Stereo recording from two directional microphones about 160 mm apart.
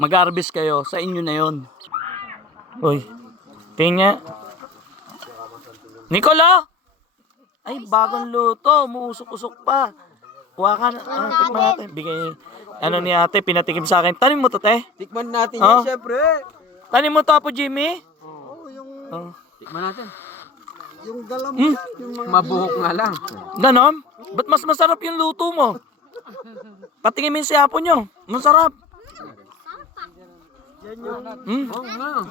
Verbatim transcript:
mag-harvest kayo, sa inyo na yon. Uy, tingnan. Nicolo! Ay, bagong luto. Muusok-usok pa. Kuha ka na. Ano, tikman natin. Bigay, ano ni ate, pinatikim sa akin. Tanim mo to, te. Tikman natin oh. Yan, syempre. Tanim mo to, Apo Jimmy? Oo, oh, yung... Oh. Tikman natin. Yung dalam hmm? Yung mga mabuhok nga lang. Ganon? Ba't mas masarap yung luto mo? Patingin mo si Apo nyo. Masarap. Yan yung... Hmm?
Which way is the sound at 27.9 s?
10° right (ahead or behind).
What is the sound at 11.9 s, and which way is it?
A man's voice, 30° left (ahead or behind).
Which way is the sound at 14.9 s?
15° left (ahead or behind).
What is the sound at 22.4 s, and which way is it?
Speech, 50° left (ahead or behind).